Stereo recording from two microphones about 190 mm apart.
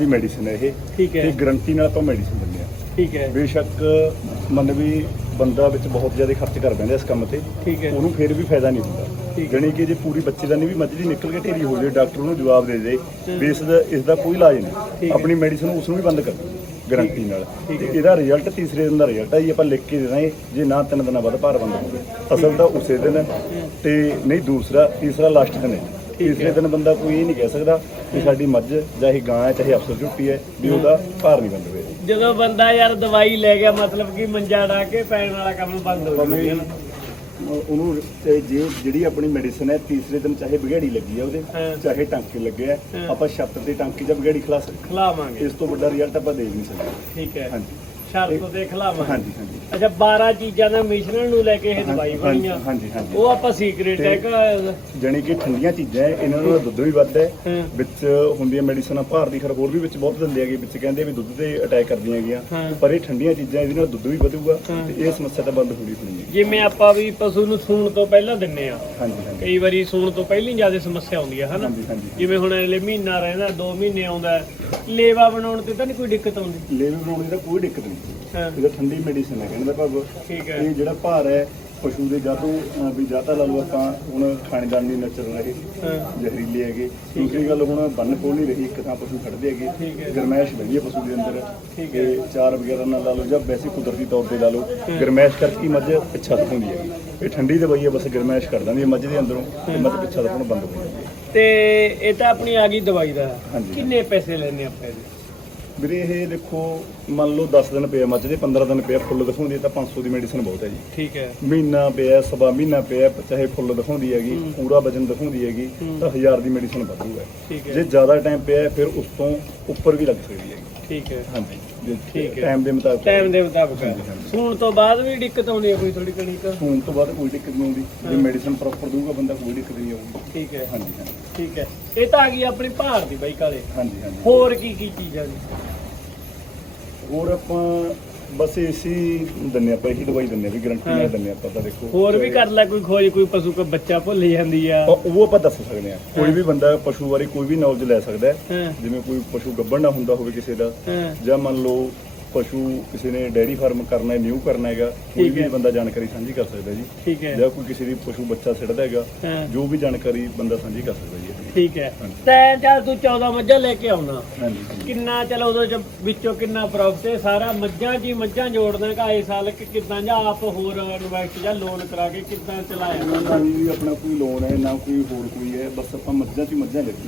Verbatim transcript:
Medicine ਹੈ ਇਹ। ਠੀਕ ਹੈ। ਇਹ ਗਰੰਟੀ ਨਾਲ ਆਪਾਂ ਮੈਡੀਸਿਨ ਦਿੰਦੇ ਆ। ਠੀਕ ਹੈ। ਬੇਸ਼ੱਕ ਮਨ ਵੀ ਬੰਦਾ ਵਿੱਚ ਬਹੁਤ ਜ਼ਿਆਦਾ ਖਰਚ ਕਰ ਪੈਂਦਾ ਇਸ ਕੰਮ ਤੇ। ਠੀਕ ਹੈ। ਉਹਨੂੰ ਫਿਰ ਵੀ ਫਾਇਦਾ ਨਹੀਂ ਹੁੰਦਾ। ਜਾਣੀ ਕਿ ਜੇ ਪੂਰੀ ਬੱਚੇਦਾਨੀ ਵੀ ਮੱਝ ਦੀ ਨਿਕਲ ਕੇ ਢੇਰੀ ਹੋ ਜਾਏ, ਡਾਕਟਰ ਨੂੰ ਜਵਾਬ ਦੇ ਦੇ ਵੀ ਇਸ ਦਾ ਇਸ ਦਾ ਕੋਈ ਇਲਾਜ ਨਹੀਂ, ਆਪਣੀ ਮੈਡੀਸਿਨ ਉਸ ਨੂੰ ਵੀ ਬੰਦ ਕਰ ਗਰੰਟੀ ਨਾਲ। ਇਹਦਾ ਰਿਜ਼ਲਟ ਤੀਸਰੇ ਦਿਨ ਦਾ ਰਿਜ਼ਲਟ ਆ ਜੀ। ਆਪਾਂ ਲਿਖ ਕੇ ਦੇ ਦਾਂਗੇ ਜੇ ਨਾ ਤਿੰਨ ਦਿਨਾਂ ਬਾਅਦ ਭਾਰ ਬੰਦ ਹੋਵੇ। ਅਸਲ ਤਾਂ ਉਸੇ ਦਿਨ ਤੇ ਨਹੀਂ ਦੂਸਰਾ ਤੀਸਰਾ ਲਾਸਟ ਦਿਨ ਹੈ। ਤੀਸਰੇ ਦਿਨ ਬੰਦਾ ਕੋਈ ਇਹ ਨਹੀਂ ਕਹਿ ਸਕਦਾ ਕਿ ਸਾਡੀ ਮੱਝ ਚਾਹੇ ਗਾਂ ਹੈ ਚਾਹੇ ਅਫਸਰ ਝੁੱਟੀ ਹੈ ਵੀ ਉਹਦਾ ਭਾਰ ਨਹੀਂ ਬੰਦ ਹੋਇਆ। ਜਦੋਂ ਬੰਦਾ ਯਾਰ ਦਵਾਈ ਲੈ ਗਿਆ ਮਤਲਬ ਕਿ ਮੰਜਾ ਡਾ ਕੇ ਪੈਣ ਵਾਲਾ ਕੰਮ ਬੰਦ ਹੋ ਗਿਆ ਉਹਨੂੰ। ਜੇ ਜਿਹੜੀ ਆਪਣੀ ਮੈਡੀਸਨ ਹੈ ਤੀਸਰੇ ਦਿਨ ਚਾਹੇ ਬਗੇੜੀ ਲੱਗੀ ਆ ਉਹਦੇ ਚਾਹੇ ਟਾਂਕੇ ਲੱਗੇ ਆ, ਆਪਾਂ ਛੱਤ ਤੇ ਟਾਂਕੇ ਜਾਂ ਬਗੇੜੀ ਖਿਲਾ ਸਕਦੇ ਖਿਲਾਵਾਂਗੇ। ਇਸ ਤੋਂ ਵੱਡਾ ਰਿਜ਼ਲਟ ਆਪਾਂ ਦੇ ਨਹੀਂ ਸਕਦੇ। ਠੀਕ ਹੈ। ਹਾਂਜੀ ਸ਼ਰਤ ਤੇ ਖਿਲਾਵਾਂਗੇ। ਹਾਂਜੀ ਹਾਂਜੀ। ਅੱਛਾ ਬਾਰਾਂ ਚੀਜ਼ਾਂ ਦਾ ਮਿਸ਼ਰਣ ਨੂੰ ਲੈ ਕੇ ਇਹ ਦਵਾਈ ਬਣੀ ਆ। ਹਾਂਜੀ ਹਾਂਜੀ। ਉਹ ਆਪਾਂ ਸੀਕ੍ਰੇਟ ਹੈ ਜਾਣੀ ਕਿ ਠੰਡੀਆਂ ਚੀਜ਼ਾਂ ਇਹਨਾਂ ਦਾ ਦੁੱਧ ਵੀ ਵੱਧ ਹੈ ਵਿੱਚ ਹੁੰਦੀਆਂ ਮੈਡੀਸਨਾਂ ਭਾਰ ਦੀ ਖਰ ਹੋਰ ਵੀ ਵਿੱਚ ਬਹੁਤ ਦਿੰਦੇ ਹੈਗੇ ਵਿੱਚ ਕਹਿੰਦੇ ਵੀ ਦੁੱਧ ਤੇ ਅਟੈਕ ਕਰਦੀਆਂ ਹੈਗੀਆਂ ਪਰ ਇਹ ਠੰਡੀਆਂ ਚੀਜ਼ਾਂ ਇਹਦੇ ਨਾਲ ਦੁੱਧ ਵੀ ਵਧੂਗਾ ਤੇ ਇਹ ਸਮੱਸਿਆ ਤਾਂ ਬੰਦ ਹੋਣੀ ਹੋਣੀ ਹੈ। ਜਿਵੇਂ ਆਪਾਂ ਵੀ ਪਸ਼ੂ ਨੂੰ ਸੂਣ ਤੋਂ ਪਹਿਲਾਂ ਦਿੰਨੇ ਆ। ਹਾਂਜੀ ਹਾਂਜੀ। ਕਈ ਵਾਰੀ ਸੂਣ ਤੋਂ ਪਹਿਲਾਂ ਜ਼ਿਆਦਾ ਸਮੱਸਿਆ ਆਉਂਦੀ ਹੈ ਹਨਾ। ਹਾਂਜੀ ਹਾਂਜੀ। ਜਿਵੇਂ ਹੁਣ ਅਗਲੇ ਮਹੀਨਾ ਰਹਿੰਦਾ ਦੋ ਮਹੀਨੇ ਆਉਂਦਾ ਲੇਵਾ ਬਣਾਉਣ ਤੇ ਤਾਂ ਨਹੀਂ ਕੋਈ ਦਿੱਕਤ ਆਉਂਦੀ? ਲੇਵਾ ਬਣਾਉਣ ਦੀ ਤਾਂ ਕੋਈ ਦਿੱਕਤ ਨਹੀਂ। ਇਹਦਾ ਠੰਡੀ ਮੈਡੀਸਨ ਹੈ ਕਹਿੰਦਾ ਭਾਵ। ਠੀਕ ਹੈ। ਇਹ ਜਿਹੜਾ ਭਾਰ ਹੈ ਪਸ਼ੂ ਦੇ ਜਾਂ ਤੋਂ ਵੀ ਜਾਂ ਤਾਂ ਲਾ ਲਓ ਆਪਾਂ ਹੁਣ ਖਾਣੇਦਾਰ ਨਹੀਂ ਨੱਚਰ ਰਹੇ ਜ਼ਹਿਰੀਲੇ ਹੈਗੇ। ਦੂਸਰੀ ਗੱਲ ਹੁਣ ਬੰਨ ਕੋਲ ਨਹੀਂ ਰਹੀ, ਇੱਕ ਥਾਂ ਪਸ਼ੂ ਖੜਦੇ ਹੈਗੇ ਗਰਮੈਸ਼ ਬਣੀ ਹੈ ਪਸ਼ੂ ਦੇ ਅੰਦਰ ਤੇ ਚਾਰ ਵਗੈਰਾ ਨਾਲ ਲਾ ਲਓ ਜਾਂ ਵੈਸੇ ਕੁਦਰਤੀ ਤੌਰ ਤੇ ਲਾ ਲਓ ਗਰਮੈਸ਼ ਕਰਕੇ ਮੱਝ ਪਿੱਛਾ ਦਿਖਾਉਂਦੀ ਹੈਗੀ। ਇਹ ਠੰਡੀ ਦਵਾਈ ਹੈ ਬਸ ਗਰਮੈਸ਼ ਕਰ ਦਿੰਦੀ ਹੈ ਮੱਝ ਦੇ ਅੰਦਰੋਂ ਮੱਝ ਪਿੱਛਾ ਦਿਖਾਉਣਾ ਬੰਦ ਹੋ ਜਾਂਦੀ ਹੈ। ਤੇ ਇਹ ਤਾਂ ਆਪਣੀ ਆ ਗਈ ਦਵਾਈ ਦਾ। ਕਿੰਨੇ ਪੈਸੇ ਲੈਣੇ ਆਪਾਂ ਇਹਦੇ? ਵੀਰੇ ਇਹ ਦੇਖੋ ਮੰਨ ਲਓ ਦਸ ਦਿਨ ਪਿਆ ਮੱਝ ਦੇ ਪੰਦਰਾਂ ਦਿਨ ਪਿਆ ਫੁੱਲ ਦਿਖਾਉਂਦੀ ਤਾਂ ਪੰਜ ਸੌ ਦੀ ਮੈਡੀਸਨ ਬਹੁਤ ਹੈ ਜੀ। ਠੀਕ ਹੈ। ਮਹੀਨਾ ਪਿਆ ਸਵਾ ਮਹੀਨਾ ਪਿਆ ਚਾਹੇ ਫੁੱਲ ਦਿਖਾਉਂਦੀ ਹੈਗੀ ਪੂਰਾ ਵਜਨ ਦਿਖਾਉਂਦੀ ਹੈਗੀ ਤਾਂ ਹਜ਼ਾਰ ਦੀ ਮੈਡੀਸਨ ਵਧੂਗਾ। ਜੇ ਜ਼ਿਆਦਾ ਟਾਈਮ ਪਿਆ ਫਿਰ ਉਸ ਤੋਂ ਉੱਪਰ ਵੀ ਲੱਗ ਸਕਦੀ ਹੈਗੀ। ਠੀਕ ਹੈ। ਹਾਂਜੀ ਠੀਕ ਹੈ। ਟਾਈਮ ਦੇ ਮੁਤਾਬਕ ਟਾਈਮ ਦੇ ਮੁਤਾਬਕ ਸੂਣ ਤੋਂ ਬਾਅਦ ਵੀ ਦਿੱਕਤ ਆਉਂਦੀ ਹੈ ਕੋਈ ਥੋੜੀ ਘਣੀ? ਸੂਣ ਤੋਂ ਬਾਅਦ ਕੋਈ ਦਿੱਕਤ ਨਹੀਂ ਆਉਂਦੀ ਜੇ ਮੈਡੀਸਨ ਪ੍ਰੋਪਰ ਦਊਗਾ ਬੰਦਾ ਕੋਈ ਦਿੱਕਤ ਨਹੀਂ ਆਊਗੀ। ਠੀਕ ਹੈ। ਹਾਂਜੀ ਹਾਂਜੀ। ਠੀਕ ਹੈ। ਇਹ ਤਾਂ ਆ ਗਈ ਆਪਣੀ ਭਾਰ ਦੀ ਬਾਈ ਕਾਲੇ। ਹਾਂਜੀ ਹਾਂਜੀ। ਹੋਰ ਕੀ ਕੀ ਚੀਜ਼ਾਂ ਜੀ? ਹੋਰ ਆਪਾਂ ਬਸ ਇਸੀ ਦਿੰਦੇ ਆਪਾਂ ਇਹੀ ਦਵਾਈ ਦਿੰਦੇ ਵੀ ਗਰੰਟੀ ਨਾਲ ਦਿੰਦੇ ਆਪਾਂ। ਤਾਂ ਦੇਖੋ ਹੋਰ ਵੀ ਕਰ ਲੈ ਕੋਈ ਖੋਜ ਕੋਈ ਪਸ਼ੂ ਕੋ ਬੱਚਾ ਭੁੱਲ ਜਾਂਦੀ ਆ ਉਹ ਆਪਾਂ ਦੱਸ ਸਕਦੇ ਆ। ਕੋਈ ਵੀ ਬੰਦਾ ਪਸ਼ੂ ਬਾਰੇ ਕੋਈ ਵੀ ਨੌਲੇਜ ਲੈ ਸਕਦਾ ਜਿਵੇਂ ਕੋਈ ਪਸ਼ੂ ਗੱਭਣ ਨਾ ਹੁੰਦਾ ਹੋਵੇ ਕਿਸੇ ਦਾ ਜਾਂ ਮੰਨ ਲਓ ਪਸ਼ੂ ਕਿਸੇ ਨੇ ਡੇਅਰੀ ਫਾਰਮ ਕਰਨਾ ਹੈ ਨਿਊ ਕਰਨਾ ਹੈਗਾ ਕੋਈ ਵੀ ਬੰਦਾ ਜਾਣਕਾਰੀ ਸਾਂਝੀ ਕਰ ਸਕਦਾ ਜੀ। ਠੀਕ ਹੈ। ਜਾਂ ਕੋਈ ਕਿਸੇ ਦੀ ਪਸ਼ੂ ਬੱਚਾ ਸਿੱਟਦਾ ਹੈਗਾ ਜੋ ਵੀ ਜਾਣਕਾਰੀ ਬੰਦਾ ਸਾਂਝੀ ਕਰ ਸਕਦਾ ਜੀ। ਠੀਕ ਹੈ। ਤੈਂ ਚਾਰ ਤੂੰ ਚੌਦਾਂ ਮੱਝਾਂ ਲੈ ਕੇ ਆਉਣਾ ਕਿੰਨਾ ਚਲੋ ਉਹਦੇ ਵਿੱਚੋਂ ਕਿੰਨਾ ਪ੍ਰੋਫਿਟ ਹੈ ਸਾਰਾ ਮੱਝਾਂ ਜੀ ਮੱਝਾਂ ਜੋੜਦਾ ਕਿ ਆਏ ਸਾਲ ਕਿ ਕਿੱਦਾਂ ਜਾਂ ਆਪ ਹੋਰ ਇਨਵੈਸਟ ਜਾਂ ਲੋਨ ਕਰਾ ਕੇ ਕਿੱਦਾਂ ਚਲਾਇਆ? ਆਪਣਾ ਕੋਈ ਲੋਨ ਹੈ ਨਾ ਕੋਈ ਹੋਰ ਕੋਈ ਹੈ ਬਸ ਆਪਾਂ ਮੱਝਾਂ ਚ ਮੱਝਾਂ ਲੈ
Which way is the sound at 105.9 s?
Centre (ahead or behind).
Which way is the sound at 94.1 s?
Centre (ahead or behind).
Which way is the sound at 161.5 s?
50° left (ahead or behind).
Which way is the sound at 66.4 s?
50° left (ahead or behind).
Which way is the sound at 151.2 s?
5° left (ahead or behind).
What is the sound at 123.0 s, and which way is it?
Speech, 45° left (ahead or behind).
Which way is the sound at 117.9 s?
Centre (ahead or behind).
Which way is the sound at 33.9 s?
10° left (ahead or behind).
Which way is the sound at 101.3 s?
45° left (ahead or behind).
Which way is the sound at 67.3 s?
20° left (ahead or behind).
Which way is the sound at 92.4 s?
5° right (ahead or behind).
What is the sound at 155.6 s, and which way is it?
Speech, 5° left (ahead or behind).